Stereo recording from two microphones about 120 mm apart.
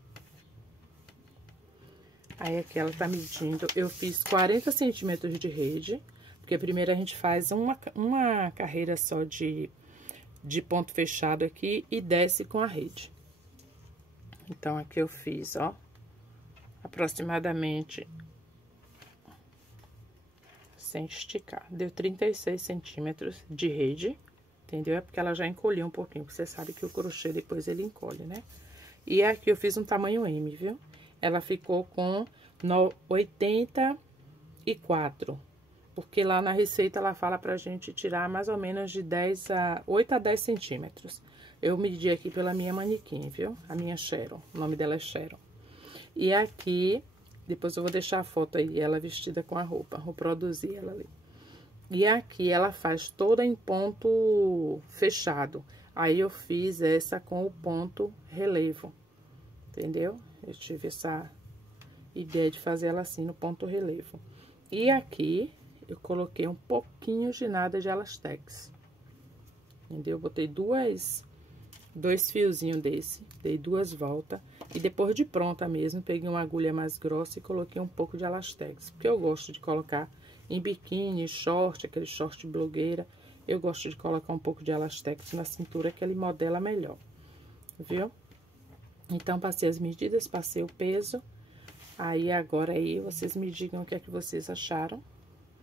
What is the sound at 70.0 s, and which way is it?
Speech, 45° right (ahead or behind).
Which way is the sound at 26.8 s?
40° right (ahead or behind).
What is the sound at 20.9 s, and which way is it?
Speech, 5° right (ahead or behind).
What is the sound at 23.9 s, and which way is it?
A woman's voice, 5° right (ahead or behind).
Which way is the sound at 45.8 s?
40° right (ahead or behind).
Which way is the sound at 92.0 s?
40° right (ahead or behind).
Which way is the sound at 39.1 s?
30° right (ahead or behind).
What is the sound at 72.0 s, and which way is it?
Speech, 90° right.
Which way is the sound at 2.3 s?
20° right (ahead or behind).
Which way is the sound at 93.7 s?
40° right (ahead or behind).